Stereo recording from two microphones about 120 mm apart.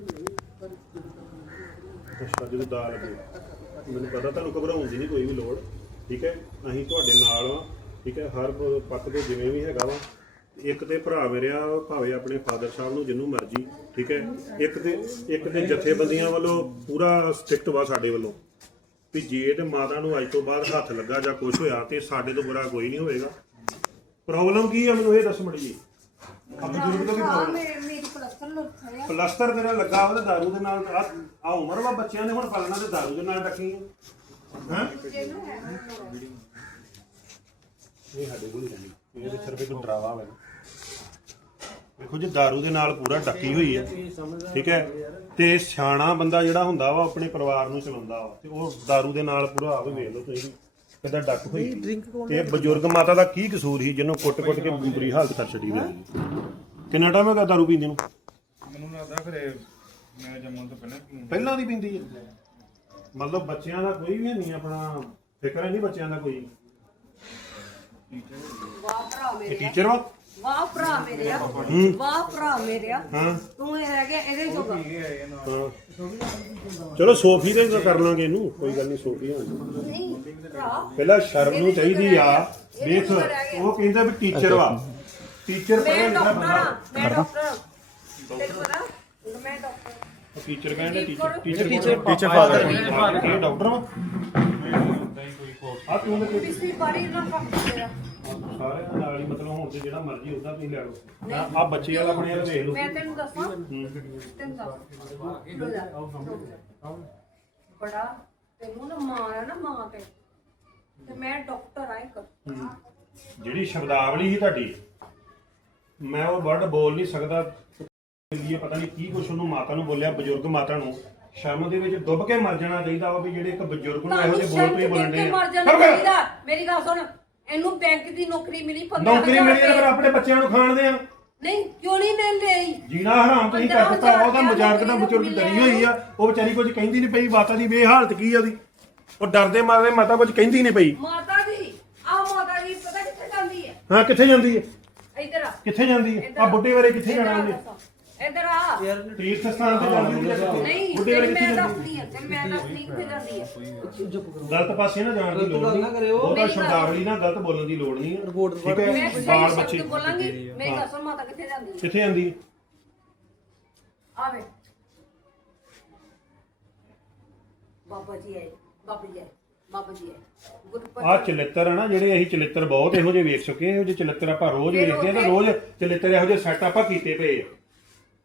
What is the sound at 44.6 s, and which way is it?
A man's voice, 30° right (ahead or behind).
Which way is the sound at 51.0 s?
30° right (ahead or behind).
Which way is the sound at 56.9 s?
45° right (ahead or behind).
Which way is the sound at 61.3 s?
Centre (ahead or behind).